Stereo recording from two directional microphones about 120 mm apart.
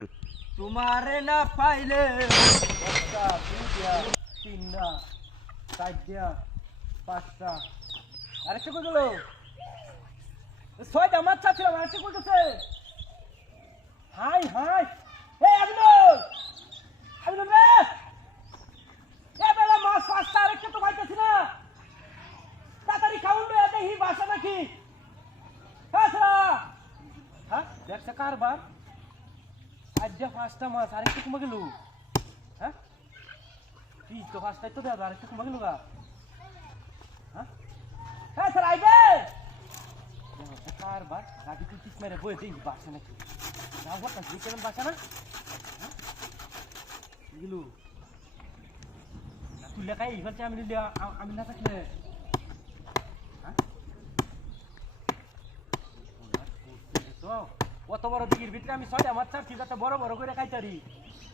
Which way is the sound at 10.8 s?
20° right (ahead or behind).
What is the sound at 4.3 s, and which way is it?
Speech, 45° right (ahead or behind).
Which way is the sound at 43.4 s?
30° left (ahead or behind).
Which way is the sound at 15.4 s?
20° right (ahead or behind).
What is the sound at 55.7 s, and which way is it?
Basketball bounce, 30° left (ahead or behind).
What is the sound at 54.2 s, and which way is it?
Chop, 30° left (ahead or behind).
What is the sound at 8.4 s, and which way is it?
Speech, 15° right (ahead or behind).